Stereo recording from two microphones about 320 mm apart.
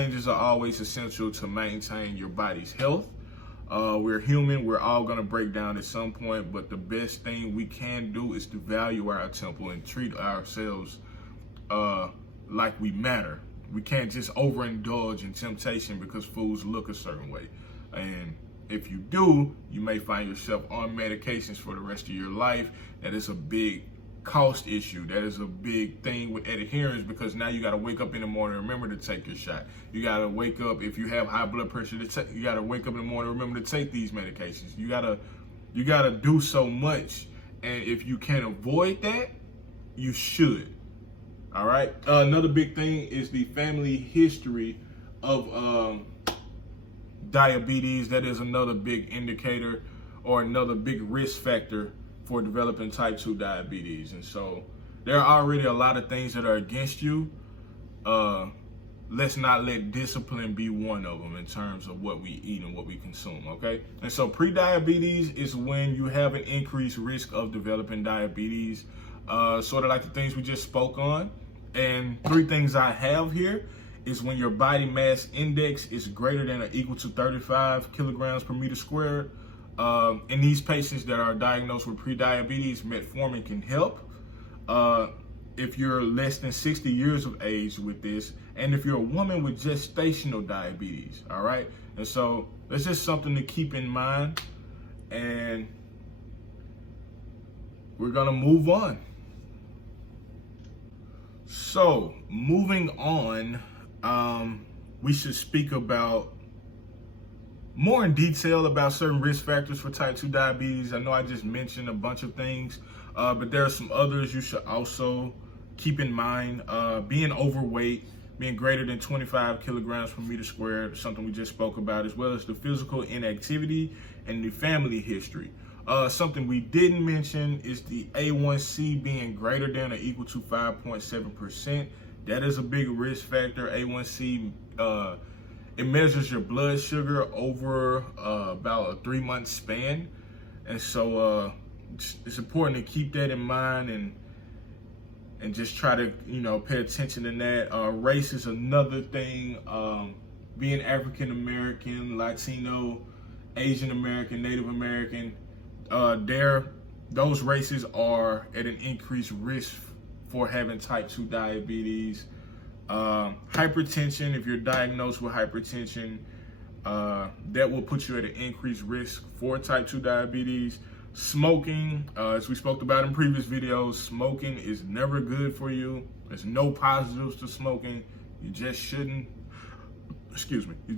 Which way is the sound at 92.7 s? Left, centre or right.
Centre.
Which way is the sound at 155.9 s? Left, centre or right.
Centre.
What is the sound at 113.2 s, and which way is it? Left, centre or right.
Speech, centre.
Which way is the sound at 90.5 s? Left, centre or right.
Centre.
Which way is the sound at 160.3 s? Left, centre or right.
Centre.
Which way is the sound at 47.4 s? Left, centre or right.
Centre.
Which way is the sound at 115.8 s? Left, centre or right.
Centre.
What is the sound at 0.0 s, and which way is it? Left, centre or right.
A man's voice, centre.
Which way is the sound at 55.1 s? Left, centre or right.
Centre.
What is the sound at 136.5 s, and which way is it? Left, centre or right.
Speech, centre.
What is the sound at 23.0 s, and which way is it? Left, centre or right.
A man's voice, centre.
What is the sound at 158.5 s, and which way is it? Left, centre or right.
Speech, centre.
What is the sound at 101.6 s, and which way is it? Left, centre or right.
Speech, centre.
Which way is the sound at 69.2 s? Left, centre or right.
Centre.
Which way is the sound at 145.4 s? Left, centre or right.
Centre.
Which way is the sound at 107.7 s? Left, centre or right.
Centre.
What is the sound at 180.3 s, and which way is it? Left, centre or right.
Speech, centre.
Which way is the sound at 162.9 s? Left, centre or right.
Centre.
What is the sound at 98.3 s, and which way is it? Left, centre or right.
Speech, centre.